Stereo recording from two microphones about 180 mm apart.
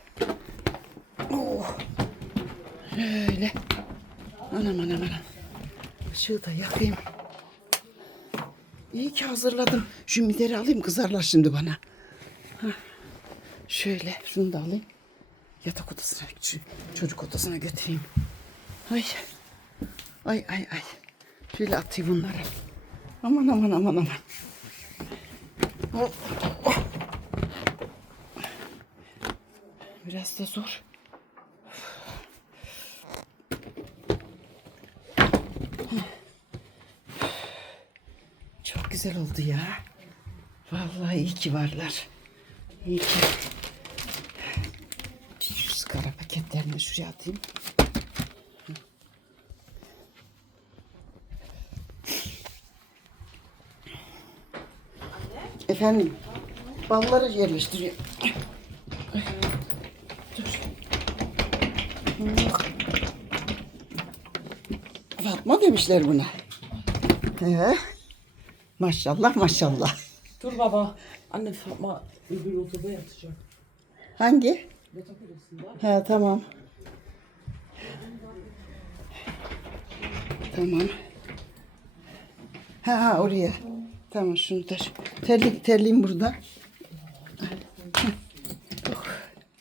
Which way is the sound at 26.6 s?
10° right (ahead or behind).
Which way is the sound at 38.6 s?
15° right (ahead or behind).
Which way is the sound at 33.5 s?
50° left (ahead or behind).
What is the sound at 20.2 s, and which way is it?
Speech, centre (ahead or behind).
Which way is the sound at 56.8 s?
20° right (ahead or behind).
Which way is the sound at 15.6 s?
10° left (ahead or behind).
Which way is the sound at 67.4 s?
20° right (ahead or behind).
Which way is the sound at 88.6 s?
20° left (ahead or behind).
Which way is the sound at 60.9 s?
60° left (ahead or behind).